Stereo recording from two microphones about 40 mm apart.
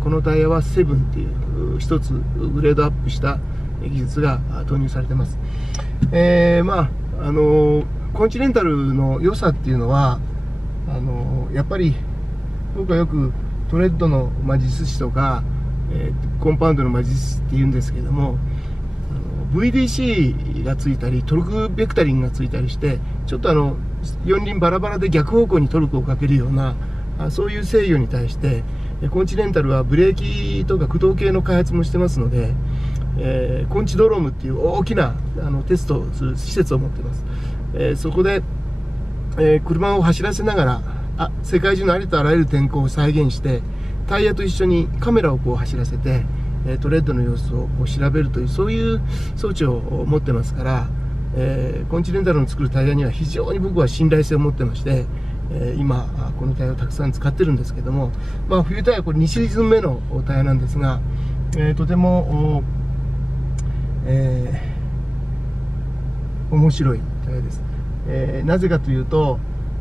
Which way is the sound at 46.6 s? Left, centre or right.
Centre.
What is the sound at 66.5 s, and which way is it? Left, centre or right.
Speech, centre.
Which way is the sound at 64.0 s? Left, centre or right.
Centre.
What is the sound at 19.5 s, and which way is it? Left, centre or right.
Speech, centre.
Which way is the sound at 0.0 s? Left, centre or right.
Centre.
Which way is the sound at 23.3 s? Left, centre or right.
Centre.